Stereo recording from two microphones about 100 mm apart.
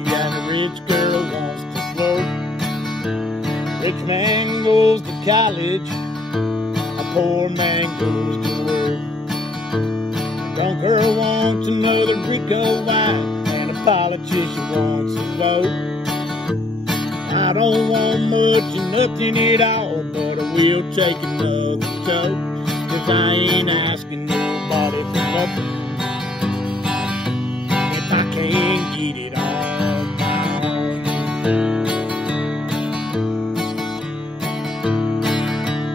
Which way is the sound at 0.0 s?
Centre (ahead or behind).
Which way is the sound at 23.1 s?
50° right (ahead or behind).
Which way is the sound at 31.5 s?
10° right (ahead or behind).